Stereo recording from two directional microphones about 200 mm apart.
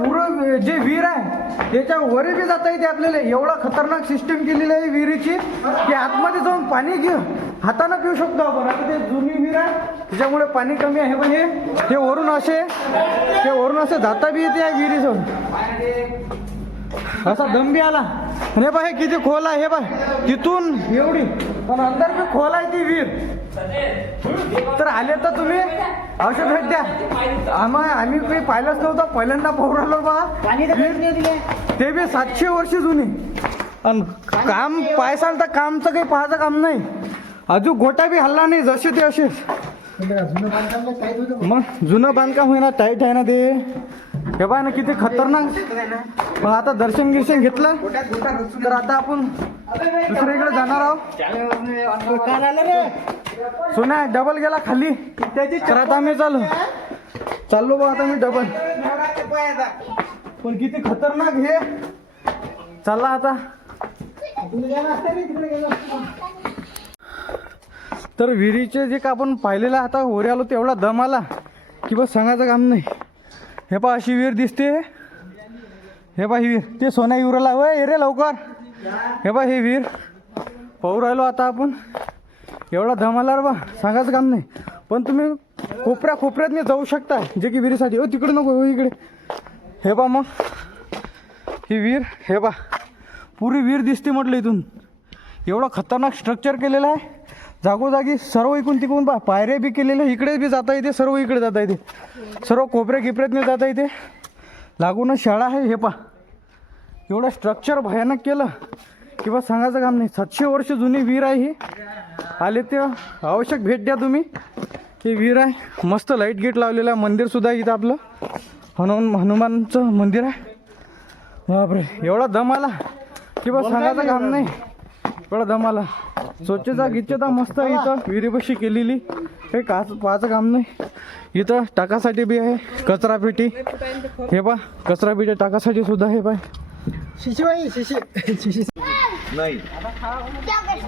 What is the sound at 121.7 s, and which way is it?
Speech, 20° left (ahead or behind).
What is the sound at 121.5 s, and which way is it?
A man's voice, 40° left (ahead or behind).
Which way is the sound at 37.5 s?
30° left (ahead or behind).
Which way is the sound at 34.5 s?
10° left (ahead or behind).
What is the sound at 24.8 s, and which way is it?
A man's voice, 5° left (ahead or behind).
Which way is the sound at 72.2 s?
60° left (ahead or behind).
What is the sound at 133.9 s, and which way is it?
Speech, 30° right (ahead or behind).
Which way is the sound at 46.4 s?
20° left (ahead or behind).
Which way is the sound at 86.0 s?
10° left (ahead or behind).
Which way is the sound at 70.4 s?
Centre (ahead or behind).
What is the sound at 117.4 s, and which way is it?
Speech, centre (ahead or behind).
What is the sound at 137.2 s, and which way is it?
Speech, 60° right (ahead or behind).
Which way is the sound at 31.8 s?
5° left (ahead or behind).